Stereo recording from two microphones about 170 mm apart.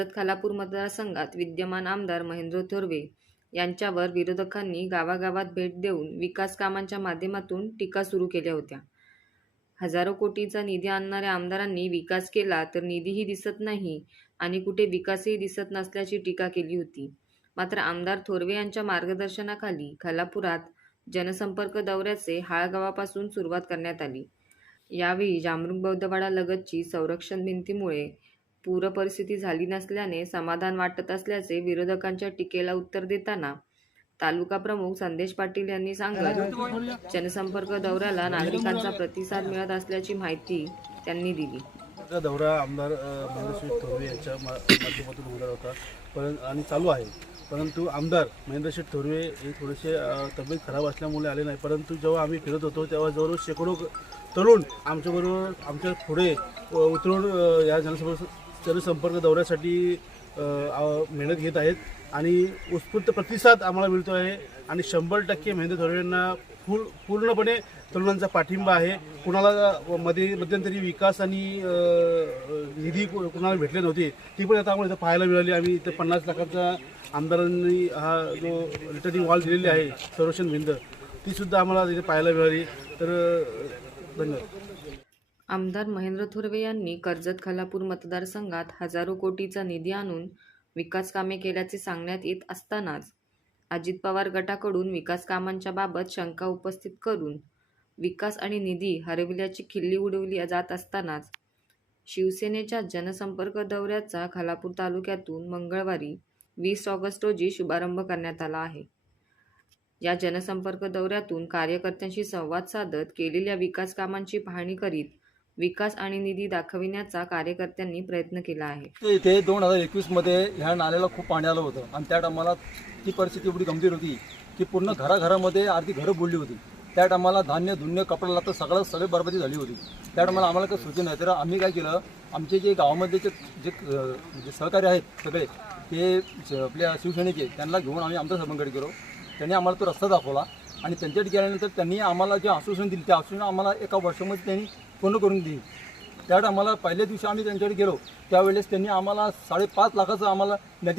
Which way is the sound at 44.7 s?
Centre (ahead or behind).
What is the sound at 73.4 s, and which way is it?
Speech, 25° left (ahead or behind).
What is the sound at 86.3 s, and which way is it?
A woman's voice, centre (ahead or behind).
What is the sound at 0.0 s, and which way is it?
A woman's voice, 5° right (ahead or behind).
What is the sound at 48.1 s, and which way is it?
Speech, 25° left (ahead or behind).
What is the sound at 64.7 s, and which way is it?
Speech, 25° left (ahead or behind).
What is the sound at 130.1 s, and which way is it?
A man's voice, 30° left (ahead or behind).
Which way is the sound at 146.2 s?
25° left (ahead or behind).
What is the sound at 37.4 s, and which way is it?
Speech, 5° right (ahead or behind).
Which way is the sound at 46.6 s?
25° left (ahead or behind).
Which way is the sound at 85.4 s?
Centre (ahead or behind).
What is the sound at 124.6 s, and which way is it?
Speech, 25° left (ahead or behind).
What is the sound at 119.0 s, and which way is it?
Speech, 25° left (ahead or behind).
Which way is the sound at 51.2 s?
20° left (ahead or behind).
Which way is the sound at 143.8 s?
5° left (ahead or behind).